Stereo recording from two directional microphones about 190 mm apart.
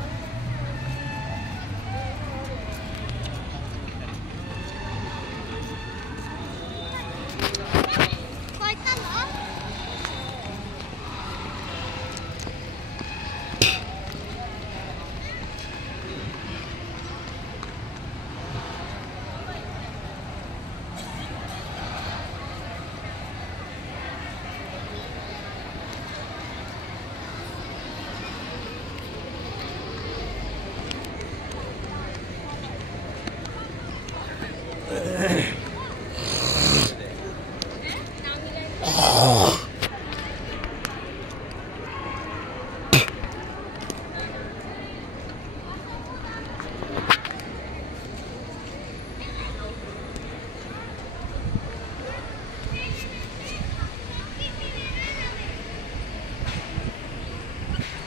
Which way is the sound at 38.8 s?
10° right (ahead or behind).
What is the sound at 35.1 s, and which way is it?
Chuckle, 10° right (ahead or behind).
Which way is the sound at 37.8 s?
55° left (ahead or behind).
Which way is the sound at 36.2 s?
10° right (ahead or behind).